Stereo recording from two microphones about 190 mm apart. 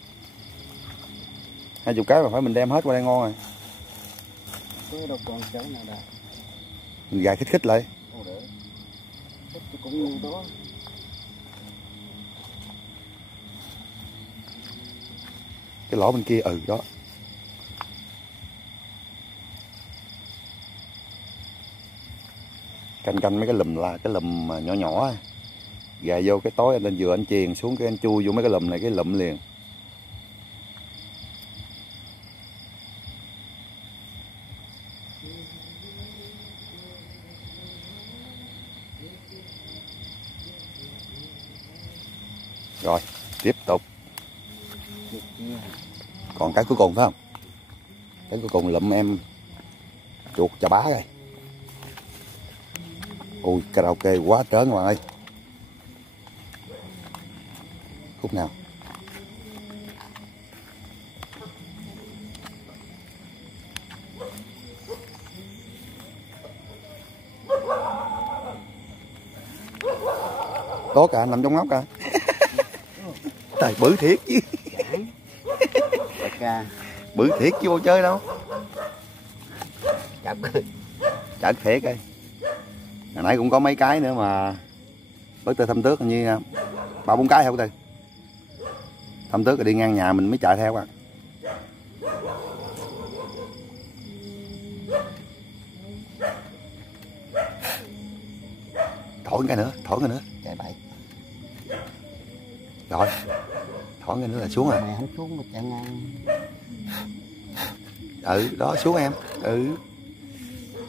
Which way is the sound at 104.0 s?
Centre (ahead or behind).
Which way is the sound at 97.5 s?
10° right (ahead or behind).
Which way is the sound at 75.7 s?
5° right (ahead or behind).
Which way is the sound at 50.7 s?
25° right (ahead or behind).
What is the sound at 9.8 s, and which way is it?
Speech, 20° left (ahead or behind).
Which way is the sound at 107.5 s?
15° right (ahead or behind).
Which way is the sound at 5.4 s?
25° left (ahead or behind).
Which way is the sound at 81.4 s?
5° right (ahead or behind).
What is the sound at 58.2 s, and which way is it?
Speech, 25° right (ahead or behind).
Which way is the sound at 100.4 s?
15° right (ahead or behind).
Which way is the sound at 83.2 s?
5° right (ahead or behind).